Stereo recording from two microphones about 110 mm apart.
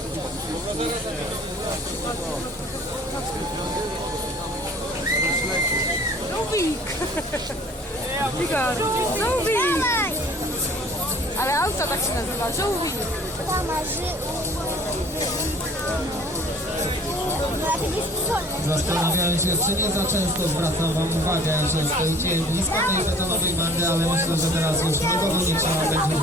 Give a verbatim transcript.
Nowik! Nowik! Ale auto tak się nazywa, żółwik. Zastanawiałem się, czy nie za często zwracam wam uwagę, że stoicie blisko tej betonowej bandy, ale myślę, że teraz już nikogo nie trzeba będzie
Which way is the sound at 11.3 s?
25° left (ahead or behind).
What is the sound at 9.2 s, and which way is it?
Speech, 20° left (ahead or behind).